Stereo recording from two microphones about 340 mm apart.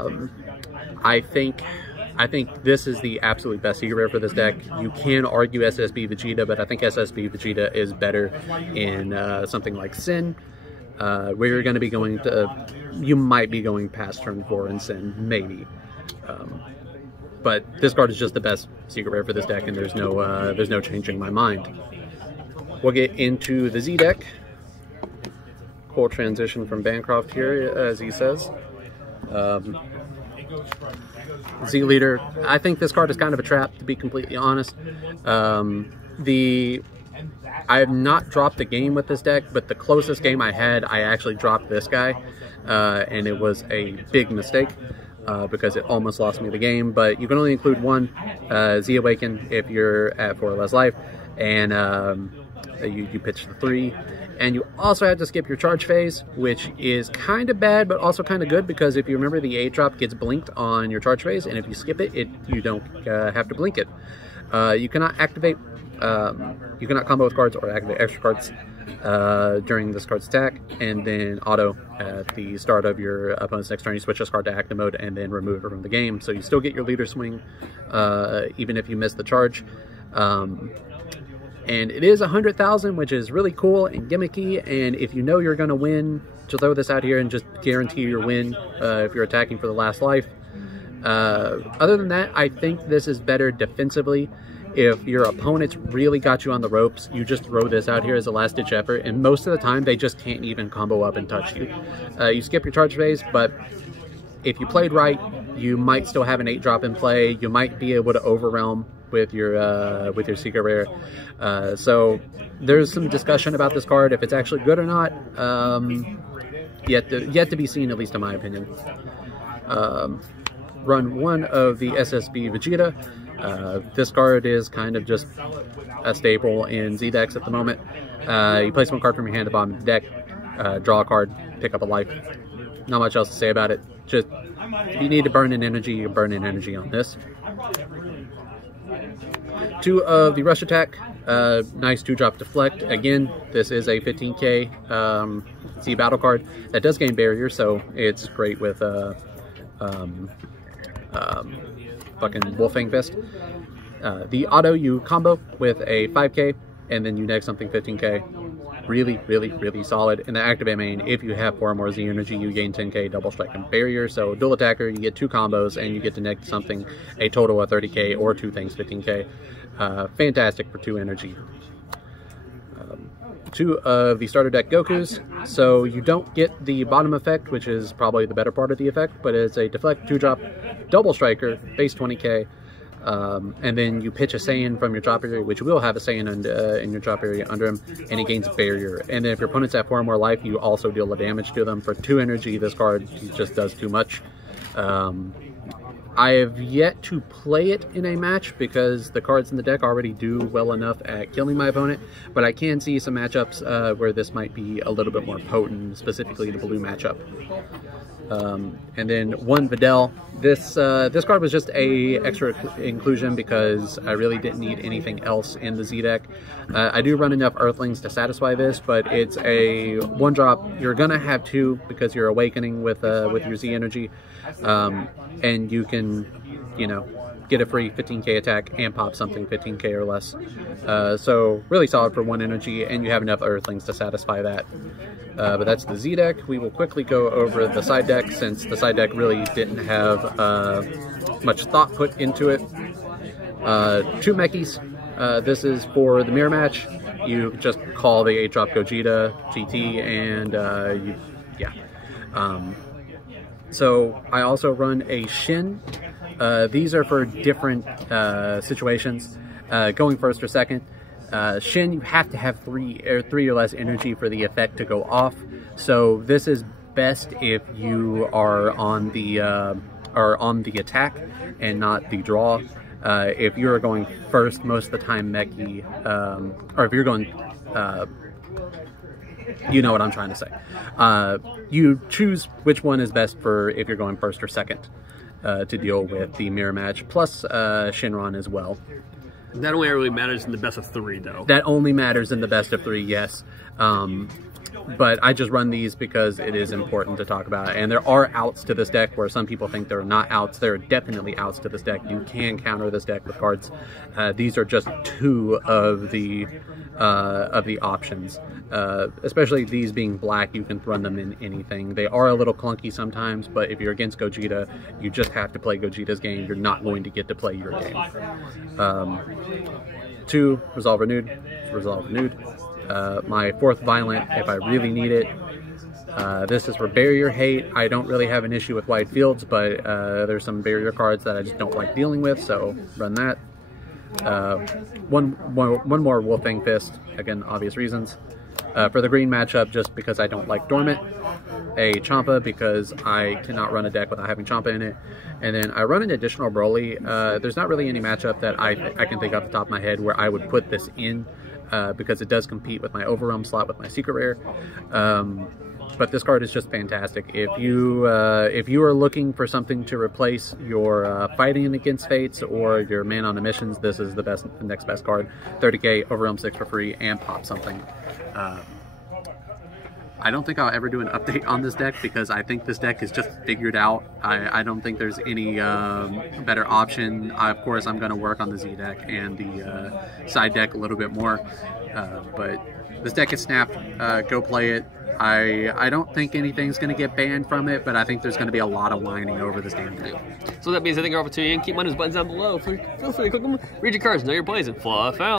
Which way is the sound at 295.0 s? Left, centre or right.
Centre.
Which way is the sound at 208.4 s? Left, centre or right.
Centre.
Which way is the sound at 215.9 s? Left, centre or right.
Centre.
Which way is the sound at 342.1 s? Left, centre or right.
Centre.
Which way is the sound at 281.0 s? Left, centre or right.
Centre.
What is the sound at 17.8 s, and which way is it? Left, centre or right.
Speech, centre.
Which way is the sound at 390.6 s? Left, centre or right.
Centre.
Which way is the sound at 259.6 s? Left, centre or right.
Centre.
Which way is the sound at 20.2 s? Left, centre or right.
Centre.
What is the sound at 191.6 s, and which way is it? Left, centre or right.
Speech, centre.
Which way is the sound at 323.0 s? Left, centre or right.
Centre.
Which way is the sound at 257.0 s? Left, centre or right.
Centre.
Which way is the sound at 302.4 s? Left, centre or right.
Centre.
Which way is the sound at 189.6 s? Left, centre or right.
Centre.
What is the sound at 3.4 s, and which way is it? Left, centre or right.
Speech, centre.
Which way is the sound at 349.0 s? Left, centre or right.
Centre.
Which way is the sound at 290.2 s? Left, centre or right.
Centre.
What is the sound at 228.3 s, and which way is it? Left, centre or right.
Speech, centre.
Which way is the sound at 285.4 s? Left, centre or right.
Centre.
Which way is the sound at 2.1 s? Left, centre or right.
Centre.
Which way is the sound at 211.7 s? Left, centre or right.
Right.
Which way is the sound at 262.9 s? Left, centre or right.
Centre.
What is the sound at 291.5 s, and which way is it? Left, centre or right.
Speech, centre.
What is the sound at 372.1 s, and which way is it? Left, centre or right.
A man's voice, centre.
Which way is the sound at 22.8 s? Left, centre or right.
Centre.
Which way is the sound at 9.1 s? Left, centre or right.
Centre.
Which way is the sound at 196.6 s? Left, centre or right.
Right.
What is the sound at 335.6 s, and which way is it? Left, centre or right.
Speech, centre.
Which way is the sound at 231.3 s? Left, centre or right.
Centre.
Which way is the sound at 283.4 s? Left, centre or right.
Centre.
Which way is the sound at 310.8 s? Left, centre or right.
Centre.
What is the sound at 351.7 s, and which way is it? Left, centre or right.
Speech, centre.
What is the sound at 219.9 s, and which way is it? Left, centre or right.
Speech, centre.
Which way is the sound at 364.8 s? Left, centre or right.
Centre.